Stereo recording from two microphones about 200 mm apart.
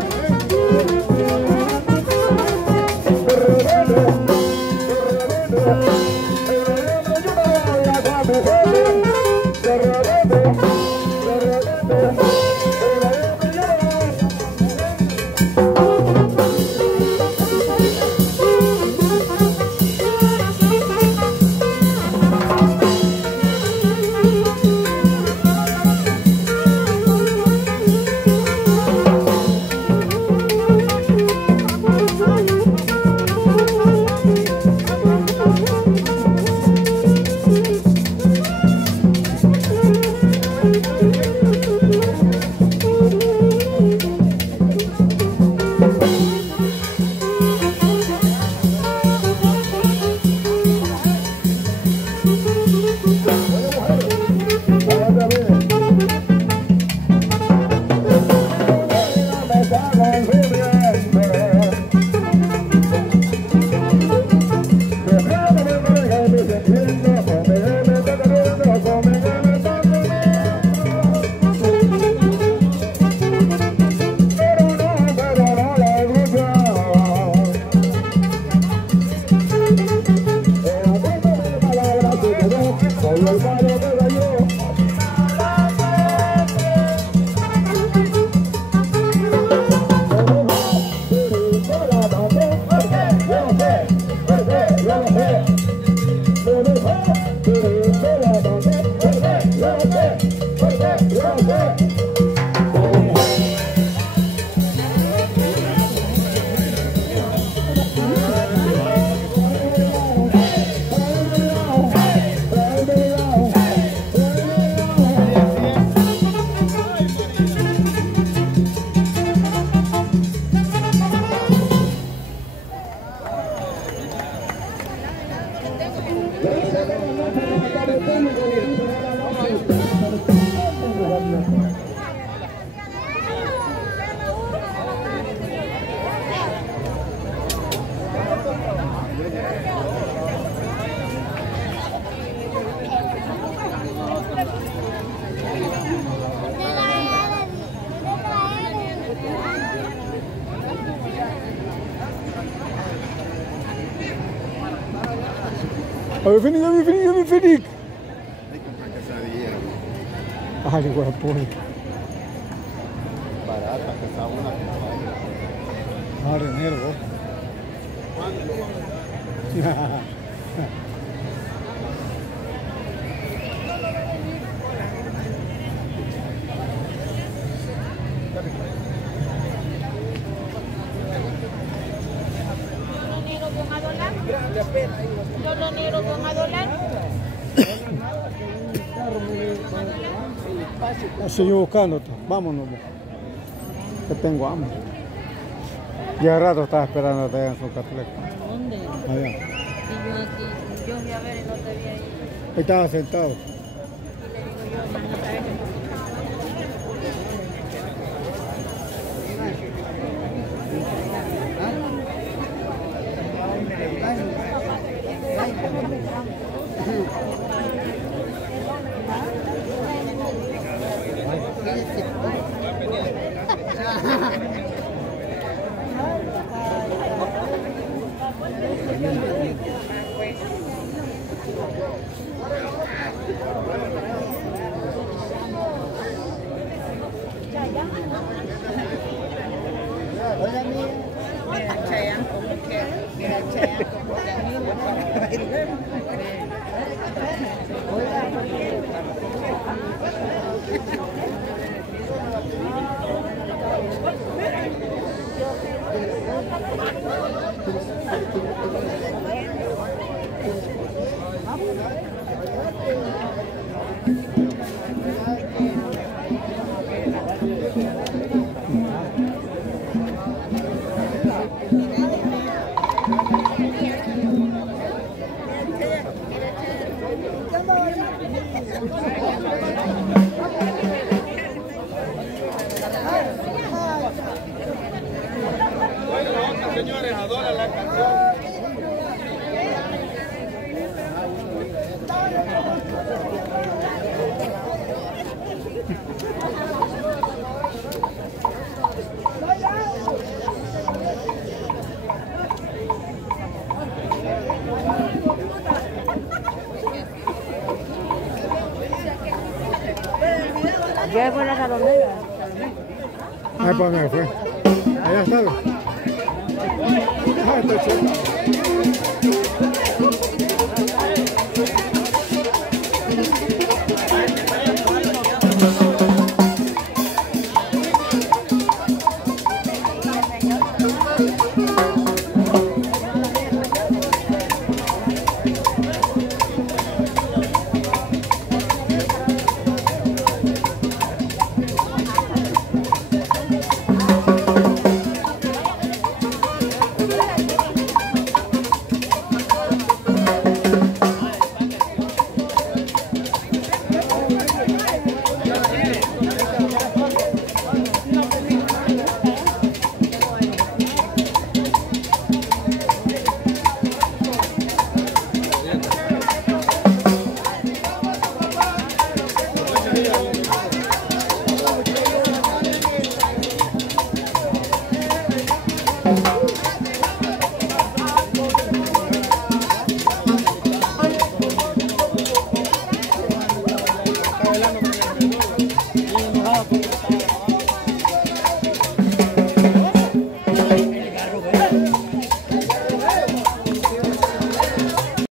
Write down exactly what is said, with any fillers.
Abi Finic, abi Finic, abi Finic. Ay, guapón. Barata, que está una. Ah, renero. Dono negro con a dólar. Sigo buscándote, vámonos. Que tengo hambre. Ya rato estaba esperando allá en Zocatleca. ¿Dónde? Allá. Y yo aquí, yo fui a ver y no te vi ahí. Ahí estaba sentado. Señores, adoran la canción. Ya fue la carolera. Ahí para mí fue. Allá estaba. Ah, está chido.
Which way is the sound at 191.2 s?
30° left (ahead or behind).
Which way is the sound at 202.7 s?
40° left (ahead or behind).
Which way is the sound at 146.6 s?
30° right (ahead or behind).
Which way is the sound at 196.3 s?
10° left (ahead or behind).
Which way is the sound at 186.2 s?
15° right (ahead or behind).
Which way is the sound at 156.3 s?
Centre (ahead or behind).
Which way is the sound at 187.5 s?
45° left (ahead or behind).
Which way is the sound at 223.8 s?
55° left (ahead or behind).